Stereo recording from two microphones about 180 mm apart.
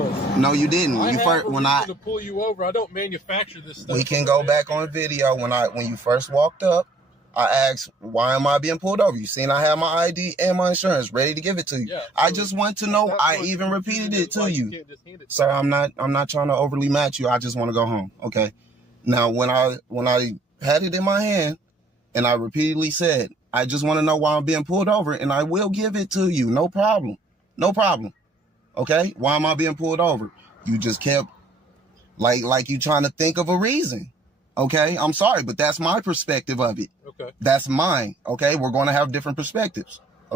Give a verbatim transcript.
No, you didn't. I you first when I to pull you over. I don't manufacture this stuff. We can go back on video when I when you first walked up. I asked, why am I being pulled over? You seen I have my I D and my insurance ready to give it to you. Yeah, so I just want to know. I even repeated it to you. you it Sir, I'm not I'm not trying to overly match you. I just want to go home. Okay. Now when I when I had it in my hand and I repeatedly said, I just want to know why I'm being pulled over, and I will give it to you. No problem. No problem. Okay? Why am I being pulled over? You just kept like like you trying to think of a reason. Okay, I'm sorry, but that's my perspective of it. Okay. That's mine. Okay, we're going to have different perspectives.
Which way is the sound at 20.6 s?
20° right (ahead or behind).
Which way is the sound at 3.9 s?
15° right (ahead or behind).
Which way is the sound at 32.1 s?
15° right (ahead or behind).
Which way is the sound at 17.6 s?
10° right (ahead or behind).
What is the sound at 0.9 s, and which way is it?
Speech, 50° left (ahead or behind).